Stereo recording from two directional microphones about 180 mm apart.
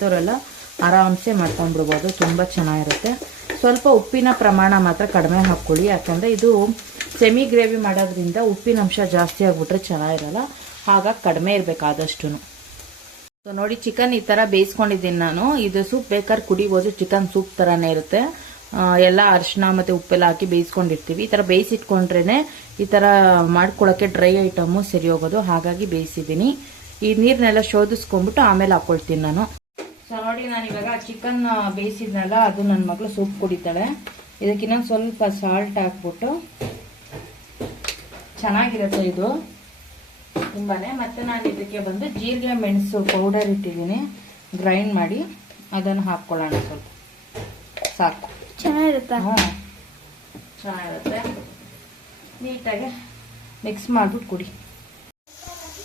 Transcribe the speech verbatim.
ಅವರೆಲ್ಲ ಆರಾಮ್ಸೆ ಮಾಡ್ಕೊಂಡ್ಬಿಡ್ಬೋದು, ತುಂಬ ಚೆನ್ನಾಗಿರುತ್ತೆ. ಸ್ವಲ್ಪ ಉಪ್ಪಿನ ಪ್ರಮಾಣ ಮಾತ್ರ ಕಡಿಮೆ ಹಾಕ್ಕೊಳ್ಳಿ, ಯಾಕಂದರೆ ಇದು ಸೆಮಿ ಗ್ರೇವಿ ಮಾಡೋದ್ರಿಂದ ಉಪ್ಪಿನ ಅಂಶ ಜಾಸ್ತಿ ಆಗಿಬಿಟ್ರೆ ಚೆನ್ನಾಗಿರಲ್ಲ, ಹಾಗಾಗಿ ಕಡಿಮೆ ಇರಬೇಕು ಆದಷ್ಟು. ಸೊ ನೋಡಿ ಚಿಕನ್ ಈ ಥರ ಬೇಯಿಸ್ಕೊಂಡಿದ್ದೀನಿ ನಾನು. ಇದು ಸೂಪ್ ಬೇಕಾದ್ರೆ ಕುಡಿಬೋದು, ಚಿಕನ್ ಸೂಪ್ ಥರನೇ ಇರುತ್ತೆ. ಎಲ್ಲ ಅರಿಶಿನ ಮತ್ತು ಉಪ್ಪೆಲ್ಲ ಹಾಕಿ ಬೇಯಿಸ್ಕೊಂಡಿರ್ತೀವಿ. ಈ ಥರ ಬೇಯಿಸಿಟ್ಕೊಂಡ್ರೆ ಈ ಥರ ಮಾಡ್ಕೊಳ್ಳೋಕ್ಕೆ ಡ್ರೈ ಐಟಮು ಸರಿ ಹೋಗೋದು, ಹಾಗಾಗಿ ಬೇಯಿಸಿದ್ದೀನಿ. ಈ ನೀರನ್ನೆಲ್ಲ ಶೋಧಿಸ್ಕೊಂಡ್ಬಿಟ್ಟು ಆಮೇಲೆ ಹಾಕ್ಕೊಳ್ತೀನಿ ನಾನು. ಸೊ ನೋಡಿ ನಾನು ಇವಾಗ ಚಿಕನ್ ಬೇಯಿಸಿದ್ನಲ್ಲ, ಅದು ನನ್ನ ಮಗಳು ಸೂಪ್ ಕುಡಿತಾಳೆ. ಇದಕ್ಕೆ ಇನ್ನೊಂದು ಸ್ವಲ್ಪ ಸಾಲ್ಟ್ ಹಾಕ್ಬಿಟ್ಟು ಚೆನ್ನಾಗಿರುತ್ತೆ ಇದು ತುಂಬಾನೇ. ಮತ್ತೆ ನಾನು ಇದಕ್ಕೆ ಬಂದು ಜೀರಿಗೆ ಮೆಣಸು ಪೌಡರ್ ಇಟ್ಟಿದ್ದೀನಿ, ಗ್ರೈಂಡ್ ಮಾಡಿ ಅದನ್ನು ಹಾಕ್ಕೊಳ್ಳೋಣ. ಸ್ವಲ್ಪ ಸಾಕು, ಚೆನ್ನಾಗಿರುತ್ತೆ. ಹ್ಞೂ ಚೆನ್ನಾಗಿರುತ್ತೆ. ನೀಟಾಗಿ ಮಿಕ್ಸ್ ಮಾಡಿಬಿಟ್ಟು ಕುಡಿ.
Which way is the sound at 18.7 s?
50° right (ahead or behind).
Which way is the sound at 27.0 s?
55° right (ahead or behind).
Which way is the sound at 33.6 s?
50° left (ahead or behind).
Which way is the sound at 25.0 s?
50° right (ahead or behind).